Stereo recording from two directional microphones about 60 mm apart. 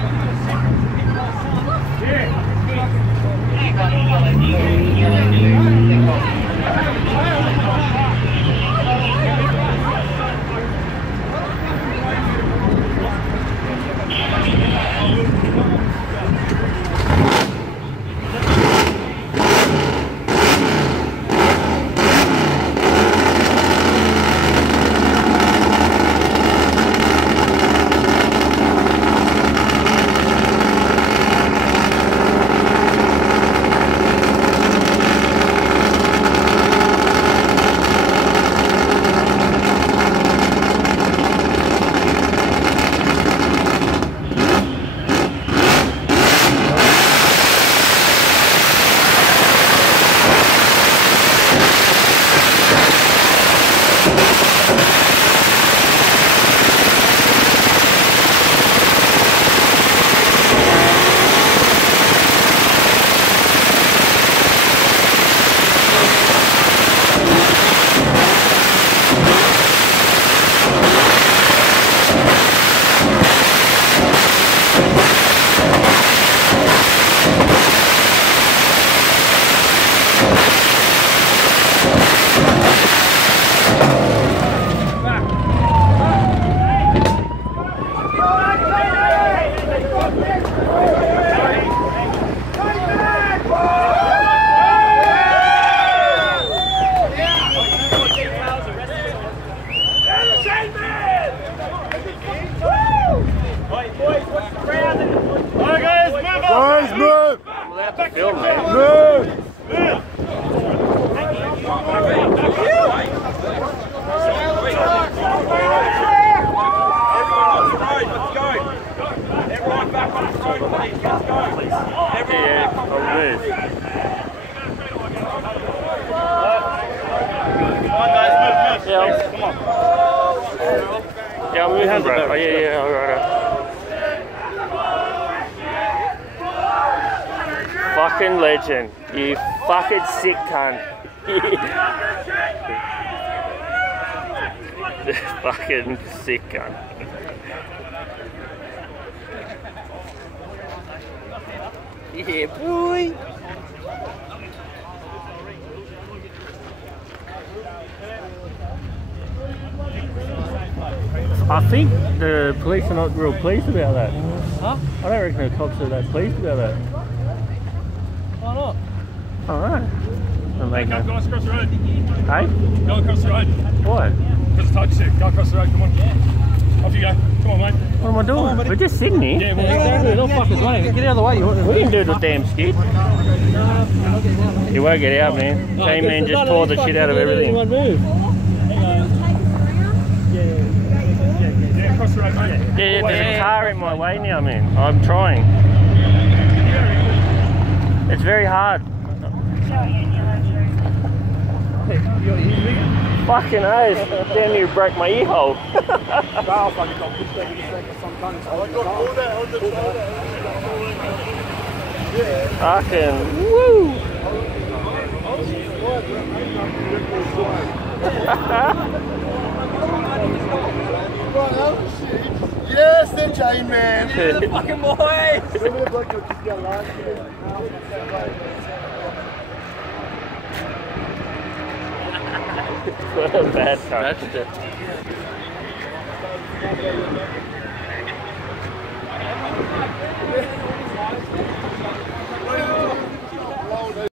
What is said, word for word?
Yeah, move your hands up. Oh, yeah, yeah, all right, all right. Fucking legend. You fucking sick cunt. Fucking sick cunt. Yeah, boy. I think the police are not real pleased about that. Huh? I don't reckon the cops are that pleased about that. Why not? Alright. Go across the road. Hey? Go across the road. What? Because it's touch sick. Go across the road, come on. Yeah. Off you go. Come on, mate. What am I doing? On, we're just sitting here. Yeah, well, exactly. Don't fuck us running. Get out of the way. We didn't do the damn skid. You won't get out, man. No, Team man just tore the shit out of everything. Yeah, yeah, there's a car in my way now, man. I'm trying. It's very hard. Fucking oath. Damn near broke my ear hole. Fucking woo. Yes, the chain man! Yeah, the fucking boys! What a bad time. That's it.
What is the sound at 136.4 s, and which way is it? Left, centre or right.
Crowd, centre.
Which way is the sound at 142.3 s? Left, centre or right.
Centre.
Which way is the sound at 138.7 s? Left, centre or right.
Centre.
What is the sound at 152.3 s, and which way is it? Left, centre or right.
Speech, left.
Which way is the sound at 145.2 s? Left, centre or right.
Centre.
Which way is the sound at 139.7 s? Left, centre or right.
Centre.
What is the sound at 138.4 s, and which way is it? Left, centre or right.
Speech, centre.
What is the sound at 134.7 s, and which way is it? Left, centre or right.
Battle cry, centre.